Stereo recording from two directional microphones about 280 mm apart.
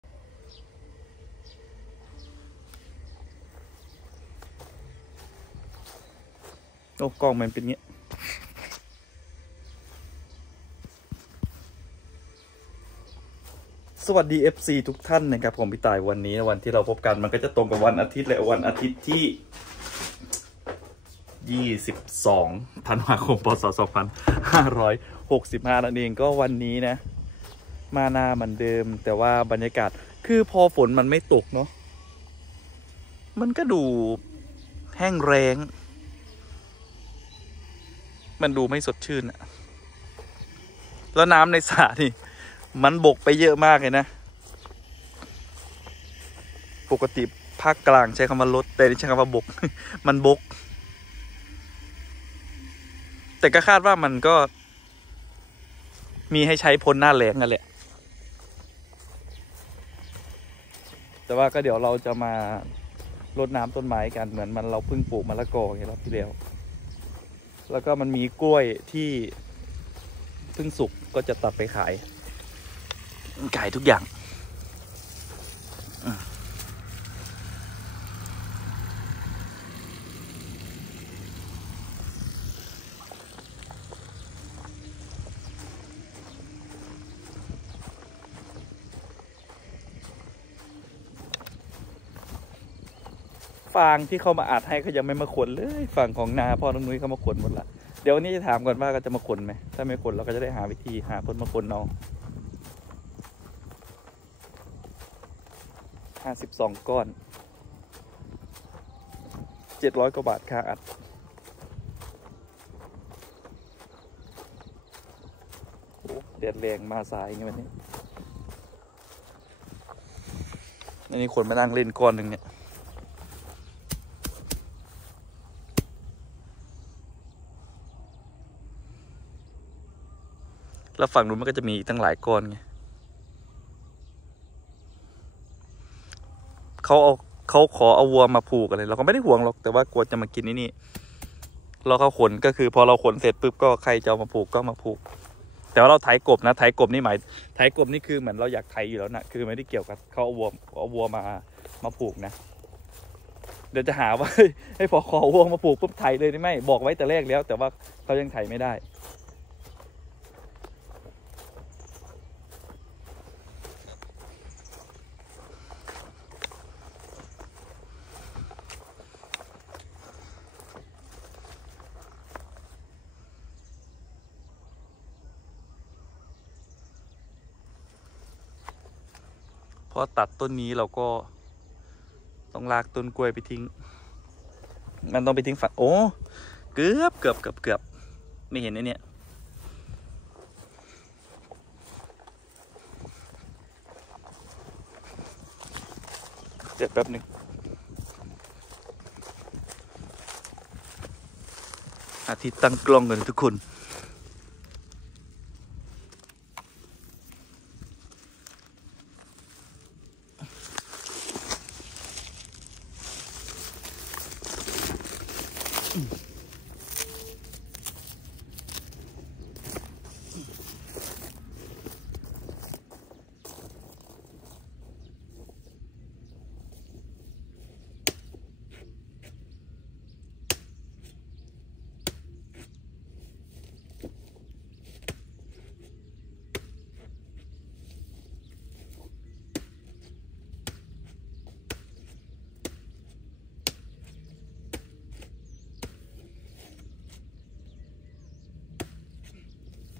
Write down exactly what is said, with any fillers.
โอ้กล้องมันเป็นเงี้ยสวัสดี เอฟ ซี ทุกท่านนะครับผมพี่ต่ายวันนี้วันที่เราพบกันมันก็จะตรงกับวันอาทิตย์และวันอาทิตย์ที่ยี่สิบสองธันวาคมพศสองพันห้าร้อยหกสิบห้านั่นเองก็วันนี้นะมาหน้าเหมือนเดิมแต่ว่าบรรยากาศคือพอฝนมันไม่ตกเนาะมันก็ดูแห้งแล้งมันดูไม่สดชื่นอะแล้วน้ำในสระนี่มันบกไปเยอะมากเลยนะปกติภาคกลางใช้คำว่าลดแต่นี่ใช้คำว่าบก มันบกแต่ก็คาดว่ามันก็มีให้ใช้พ้นหน้าแล้งกันแหละแต่ว่าก็เดี๋ยวเราจะมารดน้ำต้นไม้กันเหมือนมันเราเพิ่งปลูกมะละกอไงรอบที่แล้วแล้วก็มันมีกล้วยที่เพิ่งสุกก็จะตัดไปขายขายทุกอย่างฟางที่เขามาอัดให้เขายังไม่มาขนเลยฝั่งของนาพ่อน้องนุ้ยเขามาขนหมดละเดี๋ยววันนี้จะถามก่อนว่าเขาจะมาขนไหมถ้าไม่ขนเราก็จะได้หาวิธีหาคนมาขนเอาห้าสิบสองก้อนเจ็ดร้อยกว่าบาทค่าอัดโอ้แดดแรงมาสายอย่างนี้อันนี้ขนมานั่งเล่นก้อนหนึ่งเนี่ยแล้วฝั่งนู้นมันก็จะมีตั้งหลายก้อนไงเขาเอาเขาขอเอาวัวมาผูกอะไรเราก็ไม่ได้ห่วงหรอกแต่ว่ากลัวจะมากินนี่นี่เราเขาขนก็คือพอเราขนเสร็จปุ๊บก็ใครจะเอามาผูกก็มาผูกแต่ว่าเราไถกบนะไถกบนี่หมายไถกบนี่คือเหมือนเราอยากไถอยู่แล้วนะคือไม่ได้เกี่ยวกับเขาเอาวัวเอาวัวมามาผูกนะเดี๋ยวจะหาว่าให้พอขอวัวมาผูกปุ๊บไถเลยได้ไหมบอกไว้แต่แรกแล้วแต่ว่าเขายังไถไม่ได้พอตัดต้นนี้เราก็ต้องลากต้นกล้วยไปทิ้งมันต้องไปทิ้งฝั่งโอ้เกือบเกือบเกือบเกือบไม่เห็นไอ้เนี่ยเดี๋ยวแป๊บหนึ่งอาทิตย์ตั้งกล้องกันทุกคน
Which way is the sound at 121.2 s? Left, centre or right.
Centre.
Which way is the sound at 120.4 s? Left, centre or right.
Right.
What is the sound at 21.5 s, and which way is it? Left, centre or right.
Speech, centre.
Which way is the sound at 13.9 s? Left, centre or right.
Centre.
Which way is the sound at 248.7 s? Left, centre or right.
Centre.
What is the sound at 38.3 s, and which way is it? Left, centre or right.
Speech, centre.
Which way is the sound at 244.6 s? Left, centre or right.
Centre.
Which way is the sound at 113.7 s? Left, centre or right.
Centre.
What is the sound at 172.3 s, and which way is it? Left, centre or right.
Walk, centre.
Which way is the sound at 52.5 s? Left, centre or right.
Left.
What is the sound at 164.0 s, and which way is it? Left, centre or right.
Horse, centre.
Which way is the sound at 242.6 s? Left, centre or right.
Centre.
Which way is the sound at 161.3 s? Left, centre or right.
Centre.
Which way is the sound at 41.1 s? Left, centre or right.
Centre.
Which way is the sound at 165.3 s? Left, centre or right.
Centre.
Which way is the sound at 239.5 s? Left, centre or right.
Centre.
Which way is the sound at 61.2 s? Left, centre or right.
Centre.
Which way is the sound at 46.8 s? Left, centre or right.
Centre.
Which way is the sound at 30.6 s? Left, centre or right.
Right.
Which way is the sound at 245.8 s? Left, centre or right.
Centre.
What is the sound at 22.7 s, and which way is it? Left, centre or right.
Speech, centre.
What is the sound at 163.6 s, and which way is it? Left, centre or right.
Walk, centre.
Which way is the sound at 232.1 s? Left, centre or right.
Centre.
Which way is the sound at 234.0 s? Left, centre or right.
Centre.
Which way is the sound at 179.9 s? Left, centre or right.
Centre.